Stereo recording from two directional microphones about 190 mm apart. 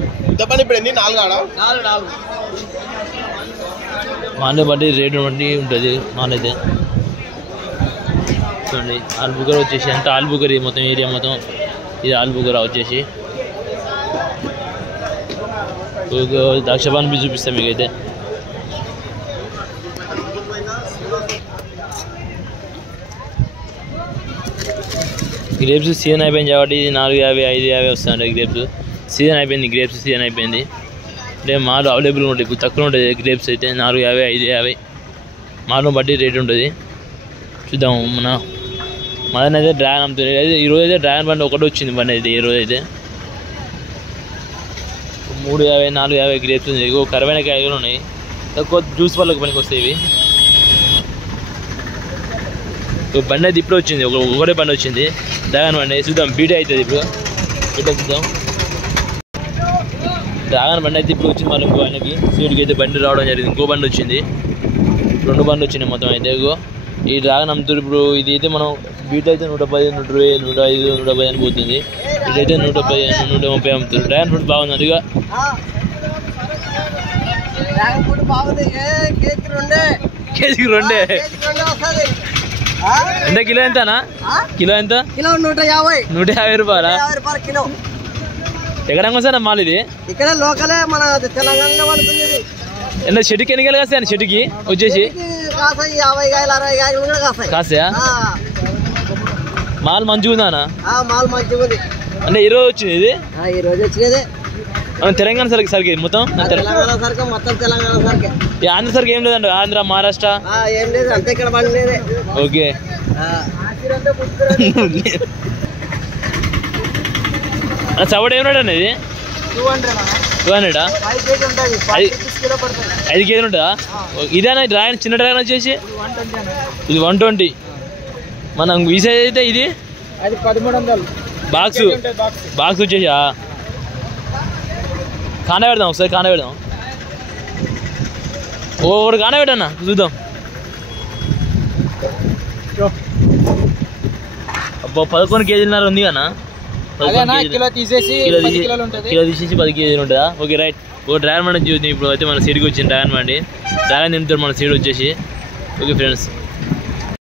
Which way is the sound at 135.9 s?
15° right (ahead or behind).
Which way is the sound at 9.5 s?
Centre (ahead or behind).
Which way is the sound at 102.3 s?
10° right (ahead or behind).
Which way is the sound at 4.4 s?
15° right (ahead or behind).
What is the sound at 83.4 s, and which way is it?
A man's voice, 15° right (ahead or behind).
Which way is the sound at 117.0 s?
40° right (ahead or behind).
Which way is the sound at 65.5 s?
15° right (ahead or behind).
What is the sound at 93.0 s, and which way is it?
Speech, 20° right (ahead or behind).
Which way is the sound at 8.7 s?
15° right (ahead or behind).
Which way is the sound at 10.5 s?
30° right (ahead or behind).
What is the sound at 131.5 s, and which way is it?
A man's voice, 5° left (ahead or behind).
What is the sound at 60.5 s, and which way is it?
Speech, 20° right (ahead or behind).